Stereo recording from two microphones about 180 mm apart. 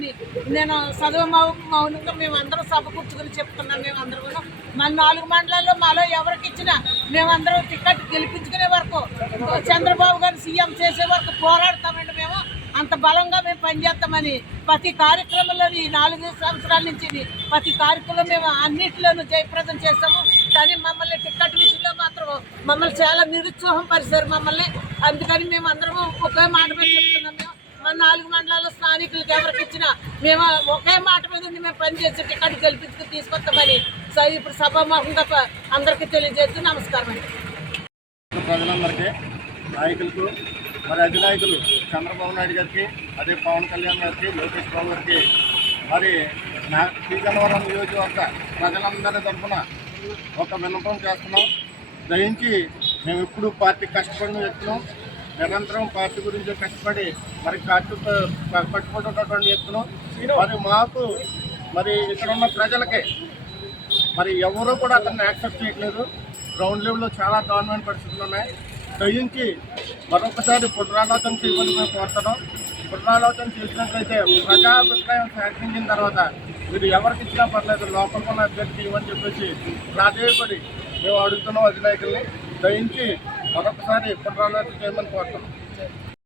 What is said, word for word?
నేను చదువు మౌనంగా మేమందరం సభ కూర్చుని చెప్తున్నాం. మేమందరం మన నాలుగు మండలాల్లో మాలో ఎవరికి ఇచ్చినా మేమందరం టికెట్ గెలిపించుకునే వరకు చంద్రబాబు గారు సీఎం చేసే వరకు పోరాడతామండి. మేము అంత బలంగా మేము పనిచేస్తామని ప్రతి కార్యక్రమంలో ఈ నాలుగు సంవత్సరాల నుంచి ప్రతి కార్యక్రమం మేము అన్నింటిలోనూ జయప్రదం చేస్తాము. కానీ మమ్మల్ని టికెట్ విషయంలో మాత్రం మమ్మల్ని చాలా నిరుత్సాహం పరిచారు మమ్మల్ని. అందుకని మేము అందరము ఒకే మాట మీద చెప్తున్నాం. మేము మన నాలుగు మండలాల్లో స్థానికులకు ఎవరికి ఇచ్చినా మేము ఒకే మాట మీద మేము పనిచేసి టికెట్ గెలిపించుకుని తీసుకొస్తామని ఇప్పుడు సభాముఖంగా అందరికీ తెలియజేస్తూ నమస్కారం అండి. ప్రజలందరికీ నాయకులకు మరి అధినాయకులు చంద్రబాబు నాయుడు గారికి, అదే పవన్ కళ్యాణ్ గారికి, లోకేష్ బాబు గారికి, మరి నా శ్రీగన్నవరం నియోజకవర్గ ప్రజలందరి తరఫున ఒక విన్నపం చేస్తున్నాం. దయించి మేము ఎప్పుడు పార్టీ కష్టపడిన వ్యక్తులు, నిరంతరం పార్టీ గురించి కష్టపడి మరి పార్టీతో కట్టుబడినటువంటి వ్యక్తులు. మరి మాకు మరి ఇక్కడ ఉన్న ప్రజలకి మరి ఎవరు కూడా అతన్ని యాక్సెప్ట్ చేయట్లేదు. గ్రౌండ్ లెవెల్లో చాలా దారుణమైన పరిస్థితులు ఉన్నాయి. దయించి మరొకసారి పునరాలోచన చేయమని మేము కోరుతున్నాం. పునరాలోచన చేసినట్లయితే ప్రజాభిప్రాయం సేకరించిన తర్వాత మీరు ఎవరికి ఇచ్చినా పర్లేదు, లోపల ఉన్న అభ్యర్థి ఇవ్వని చెప్పేసి ప్రాధేయపడి మేము అడుగుతున్నాం అధినాయకుల్ని. దయించి మరొకసారి పునరాలోచన చేయమని కోరుతున్నాం.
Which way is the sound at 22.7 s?
25° left (ahead or behind).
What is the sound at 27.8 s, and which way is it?
A man's voice, 25° left (ahead or behind).